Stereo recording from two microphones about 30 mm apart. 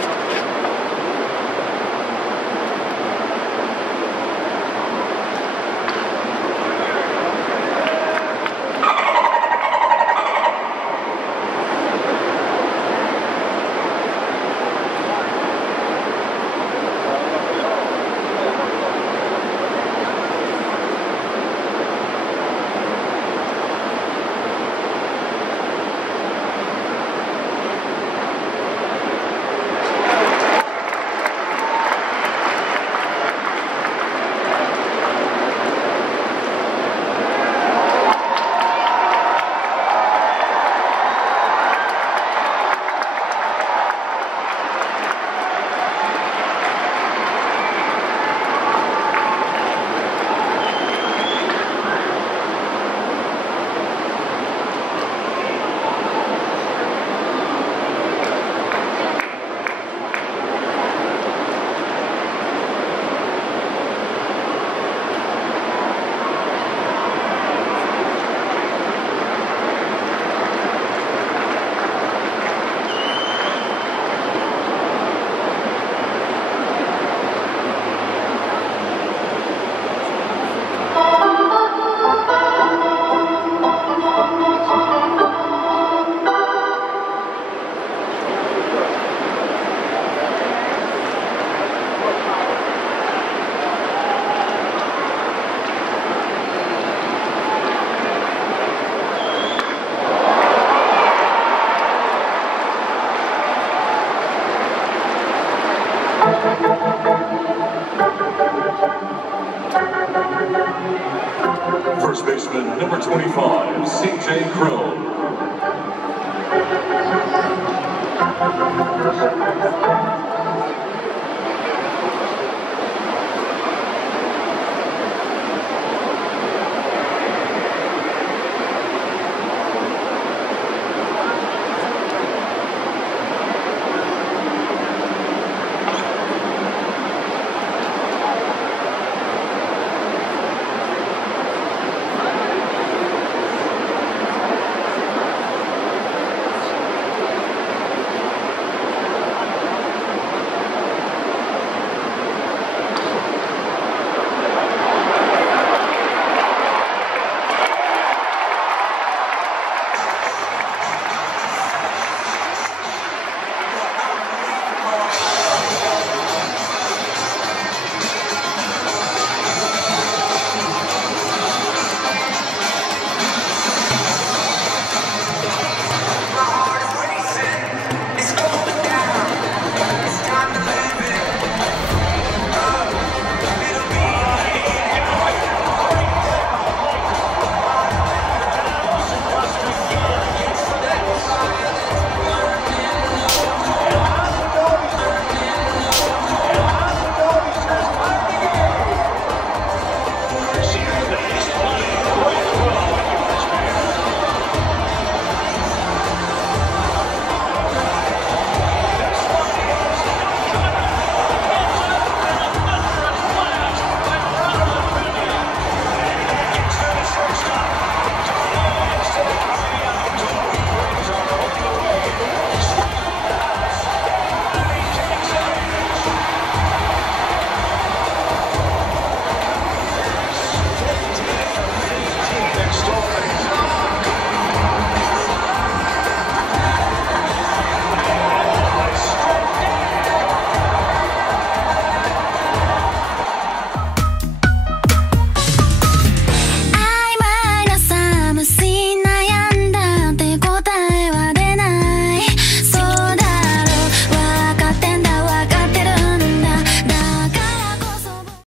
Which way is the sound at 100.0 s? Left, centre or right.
Right.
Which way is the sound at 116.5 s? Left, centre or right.
Right.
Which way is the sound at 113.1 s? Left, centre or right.
Right.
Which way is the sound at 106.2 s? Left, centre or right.
Right.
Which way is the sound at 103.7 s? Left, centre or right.
Right.